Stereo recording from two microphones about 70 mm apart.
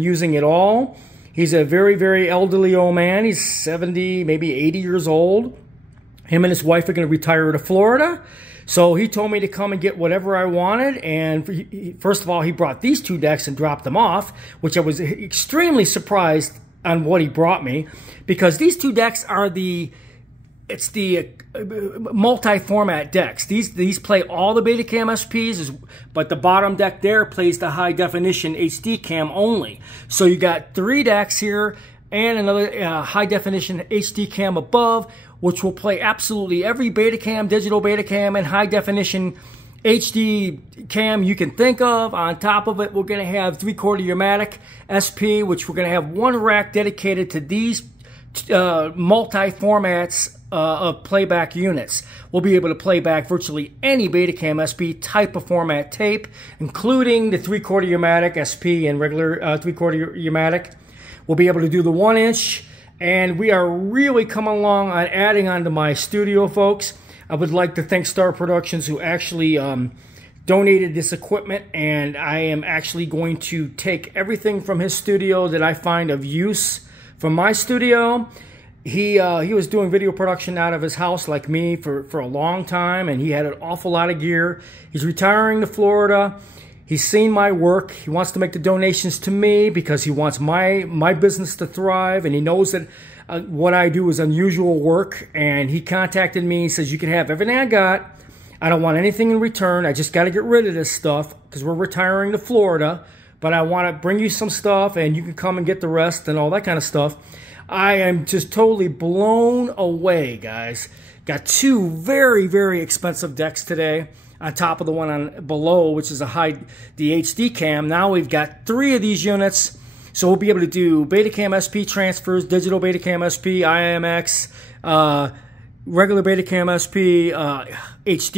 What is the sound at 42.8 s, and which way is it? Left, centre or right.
Speech, right.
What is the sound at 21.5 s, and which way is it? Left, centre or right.
Speech, right.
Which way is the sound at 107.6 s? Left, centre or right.
Centre.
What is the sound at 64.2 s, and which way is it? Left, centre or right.
Speech, centre.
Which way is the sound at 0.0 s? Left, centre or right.
Right.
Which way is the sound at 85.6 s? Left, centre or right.
Right.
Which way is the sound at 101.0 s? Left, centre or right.
Right.